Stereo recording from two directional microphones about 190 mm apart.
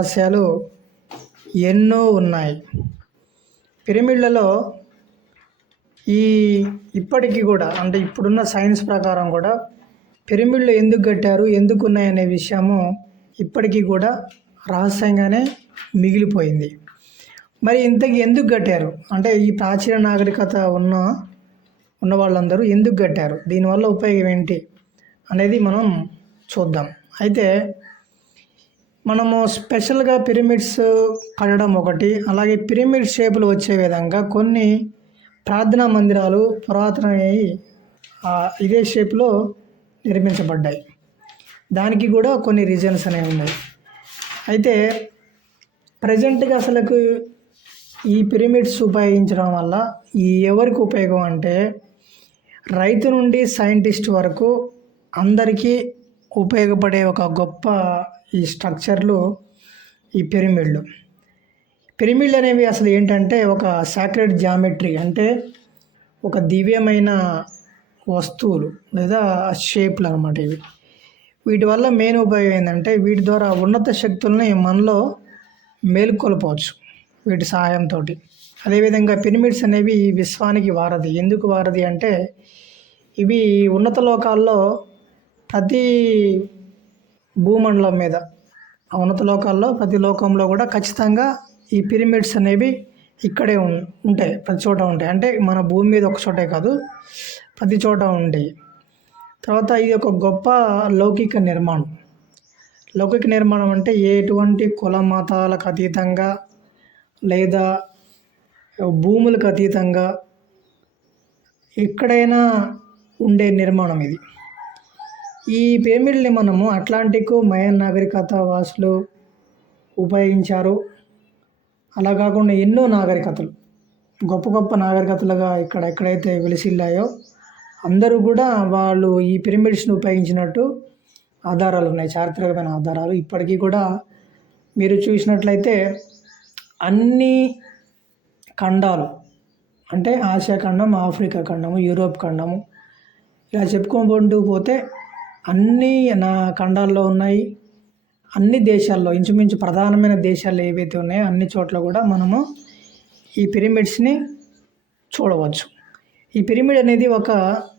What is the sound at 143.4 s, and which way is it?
Speech, 30° right (ahead or behind).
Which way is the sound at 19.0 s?
30° right (ahead or behind).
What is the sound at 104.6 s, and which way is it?
Speech, 40° right (ahead or behind).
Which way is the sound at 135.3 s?
40° right (ahead or behind).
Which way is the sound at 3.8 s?
40° right (ahead or behind).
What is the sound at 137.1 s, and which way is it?
Speech, 35° right (ahead or behind).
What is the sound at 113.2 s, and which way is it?
Speech, 40° right (ahead or behind).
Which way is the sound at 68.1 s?
40° right (ahead or behind).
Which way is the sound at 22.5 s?
40° right (ahead or behind).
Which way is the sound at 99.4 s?
45° right (ahead or behind).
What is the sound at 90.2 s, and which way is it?
Speech, 40° right (ahead or behind).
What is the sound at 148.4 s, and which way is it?
Speech, 30° right (ahead or behind).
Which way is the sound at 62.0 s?
40° right (ahead or behind).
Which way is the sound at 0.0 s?
40° right (ahead or behind).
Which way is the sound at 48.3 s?
35° right (ahead or behind).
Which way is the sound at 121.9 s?
40° right (ahead or behind).